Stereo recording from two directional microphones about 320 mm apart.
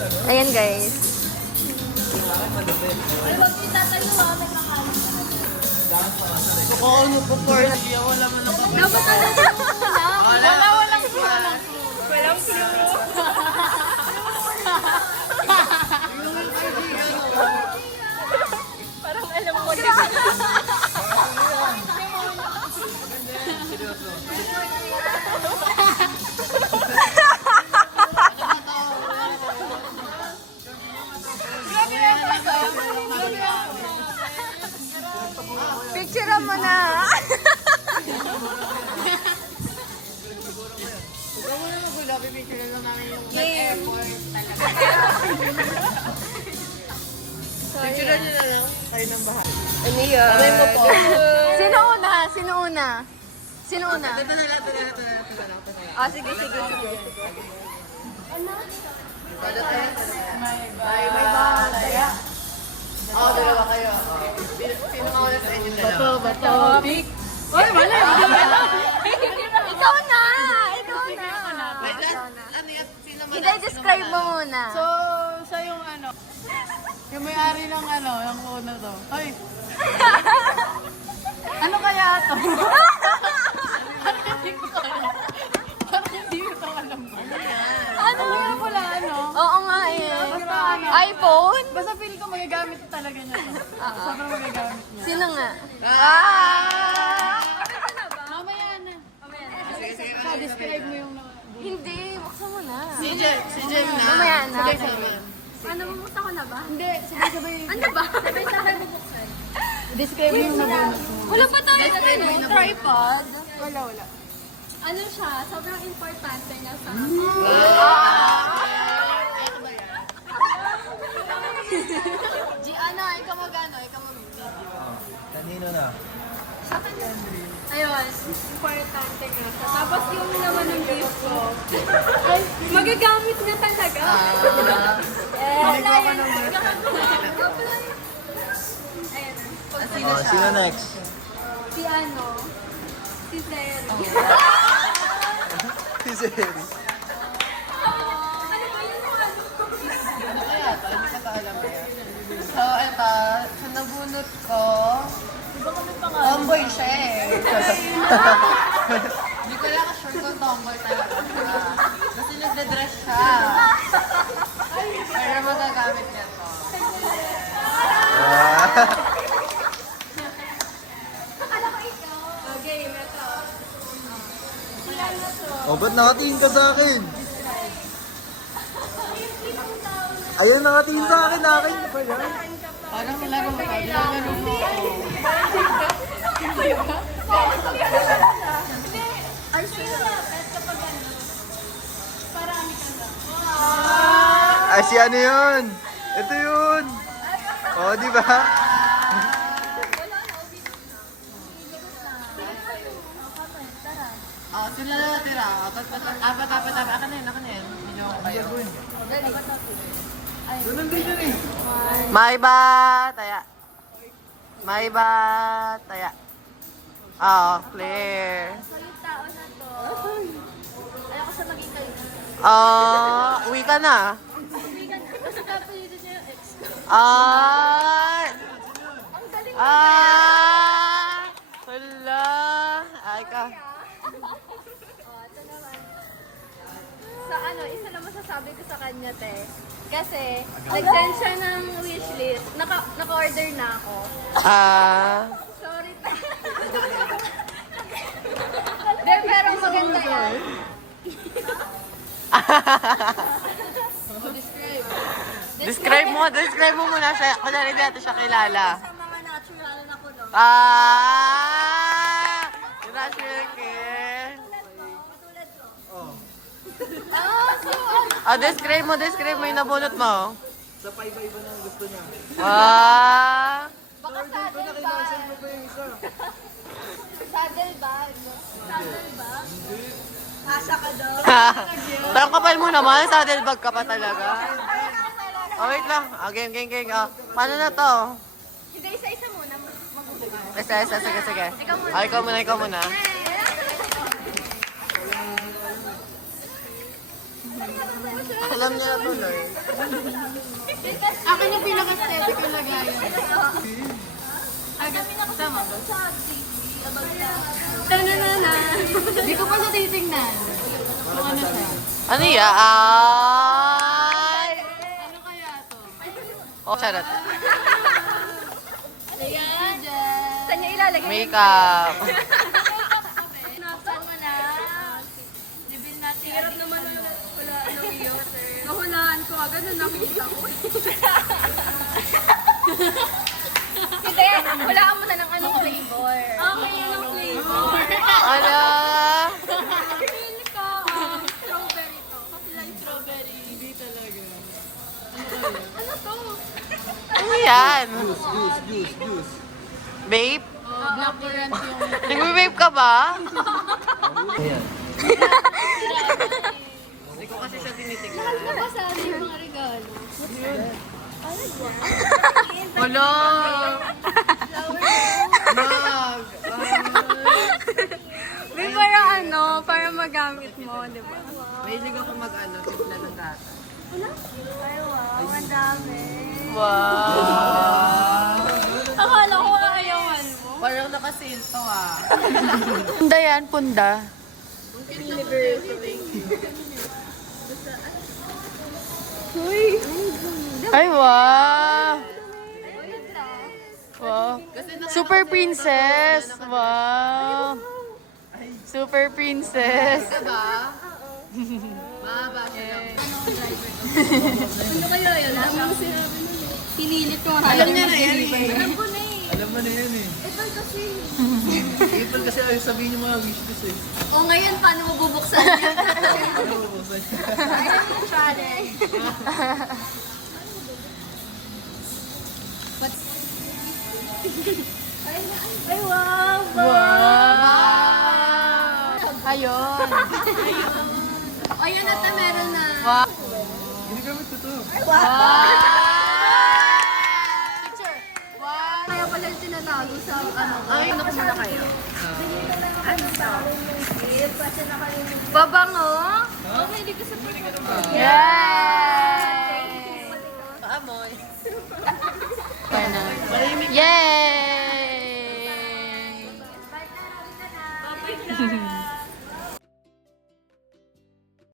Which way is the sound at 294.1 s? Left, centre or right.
Right.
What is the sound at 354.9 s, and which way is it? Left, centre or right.
Speech, centre.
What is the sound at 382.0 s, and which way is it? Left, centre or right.
Speech, right.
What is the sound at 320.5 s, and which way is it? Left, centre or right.
A woman's voice, right.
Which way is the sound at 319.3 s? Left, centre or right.
Left.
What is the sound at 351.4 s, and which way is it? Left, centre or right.
A woman's voice, centre.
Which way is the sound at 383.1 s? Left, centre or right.
Centre.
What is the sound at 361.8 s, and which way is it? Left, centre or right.
Speech, centre.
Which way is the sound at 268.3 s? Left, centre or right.
Centre.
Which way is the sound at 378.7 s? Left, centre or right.
Centre.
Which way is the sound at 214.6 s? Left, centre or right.
Centre.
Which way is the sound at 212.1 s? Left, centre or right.
Centre.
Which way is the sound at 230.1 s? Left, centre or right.
Centre.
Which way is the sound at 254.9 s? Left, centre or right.
Centre.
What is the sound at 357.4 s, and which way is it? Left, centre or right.
Speech, centre.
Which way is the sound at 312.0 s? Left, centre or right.
Centre.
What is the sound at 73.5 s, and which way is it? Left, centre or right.
A woman's voice, centre.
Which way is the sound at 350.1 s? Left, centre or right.
Centre.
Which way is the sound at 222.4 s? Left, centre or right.
Centre.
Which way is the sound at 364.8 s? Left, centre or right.
Centre.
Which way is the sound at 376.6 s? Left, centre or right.
Centre.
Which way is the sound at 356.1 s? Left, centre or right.
Centre.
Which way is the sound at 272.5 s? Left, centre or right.
Centre.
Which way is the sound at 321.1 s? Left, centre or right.
Centre.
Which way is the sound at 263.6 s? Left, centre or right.
Right.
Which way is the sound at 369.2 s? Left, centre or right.
Centre.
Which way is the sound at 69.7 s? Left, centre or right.
Centre.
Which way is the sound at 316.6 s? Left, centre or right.
Centre.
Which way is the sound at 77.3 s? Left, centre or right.
Centre.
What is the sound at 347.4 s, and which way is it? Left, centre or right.
Speech, centre.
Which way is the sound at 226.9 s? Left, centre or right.
Centre.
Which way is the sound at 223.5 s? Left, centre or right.
Centre.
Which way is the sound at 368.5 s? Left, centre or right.
Centre.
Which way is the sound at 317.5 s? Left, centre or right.
Right.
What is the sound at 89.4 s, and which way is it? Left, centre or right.
Music, centre.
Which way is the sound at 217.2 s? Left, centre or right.
Centre.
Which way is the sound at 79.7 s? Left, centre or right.
Centre.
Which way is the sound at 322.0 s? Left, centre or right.
Right.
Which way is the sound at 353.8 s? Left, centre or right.
Centre.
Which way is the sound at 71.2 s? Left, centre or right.
Centre.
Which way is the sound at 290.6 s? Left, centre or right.
Centre.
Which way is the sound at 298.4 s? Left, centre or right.
Centre.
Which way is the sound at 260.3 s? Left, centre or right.
Centre.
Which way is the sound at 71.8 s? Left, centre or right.
Left.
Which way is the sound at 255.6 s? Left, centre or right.
Centre.